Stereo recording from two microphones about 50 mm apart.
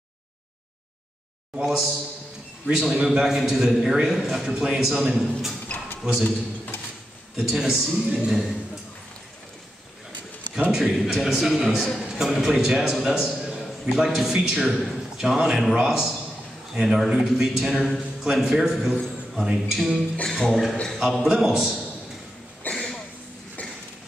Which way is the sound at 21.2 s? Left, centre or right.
Centre.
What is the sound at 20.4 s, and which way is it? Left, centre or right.
A man's voice, centre.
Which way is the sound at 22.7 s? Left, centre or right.
Left.